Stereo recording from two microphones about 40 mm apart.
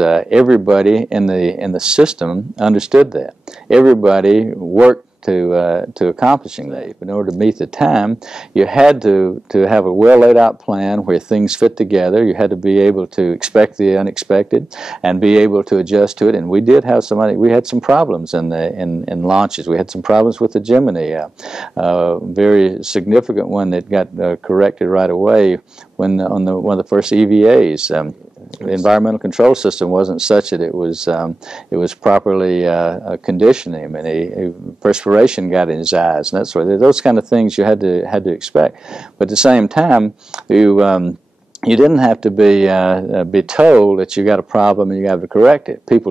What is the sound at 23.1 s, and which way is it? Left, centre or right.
Speech, centre.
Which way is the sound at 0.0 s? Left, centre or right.
Centre.